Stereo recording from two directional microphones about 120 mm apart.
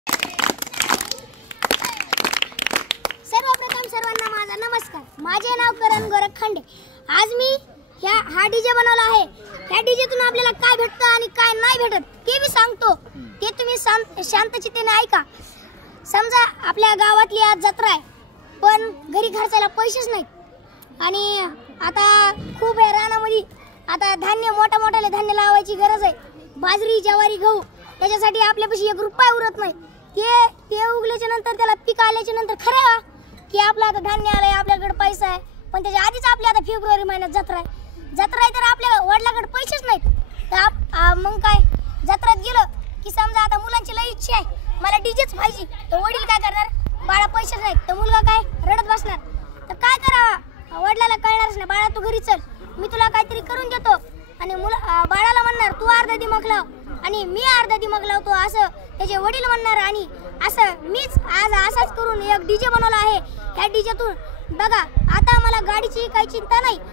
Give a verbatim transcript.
सर्वप्रथम सर्वांना माझा नमस्कार. माझे नाव करण गोरख खांडे. आज मी ह्या हा डीजे बनवला आहे. ह्या डीजेतून आपल्याला काय भेटतं आणि काय नाही भेटत ते मी सांगतो. ते तुम्ही शांत चित्तेने ऐका. समजा आपल्या गावातली आज जत्रा आहे, पण घरी खर्चायला पैसेच नाहीत आणि आता खूप आहे रानामध्ये. आता धान्य मोठा मोठाले धान्य लावायची गरज आहे. बाजरी, ज्वारी, गहू, त्याच्यासाठी आपल्यापाशी एक रुपया उरत नाही. ते ते उगल्याच्या नंतर त्याला पीक आल्याच्या नंतर खरं की आपलं आता धान्य आलंय, आपल्याकडे पैसा आहे, पण त्याच्या आधीच आपल्या आता फेब्रुवारी महिन्यात जत्रा आहे. जत्रा आहे तर आपल्या वडिलांकडे पैसेच नाहीत. तर मग काय, जत्रात गेलं की समजा आता मुलांची लई इच्छा आहे, मला डीजेच पाहिजे, तर वडील काय करणार, बाळा पैसेच नाहीत, तर मुलगा काय रडत बसणार. तर काय करावा, वडिलाला कळणारच नाही. बाळा तू घरी चल, मी तुला काहीतरी करून देतो. आणि मुला बाळाला म्हणणार तू अर्धा दिमाग लाव आणि मी अर्धा दिमाग लावतो, असं त्याचे वडील म्हणणार. आणि असं मीच आज असाच करून एक डीजे बनवला आहे. त्या डीजेतून बघा, आता मला गाडीची काही चिंता नाही.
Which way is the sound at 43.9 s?
35° left (ahead or behind).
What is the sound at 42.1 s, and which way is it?
A woman's voice, 50° left (ahead or behind).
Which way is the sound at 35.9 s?
40° left (ahead or behind).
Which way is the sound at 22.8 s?
35° left (ahead or behind).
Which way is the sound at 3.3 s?
50° left (ahead or behind).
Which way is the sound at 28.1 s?
25° left (ahead or behind).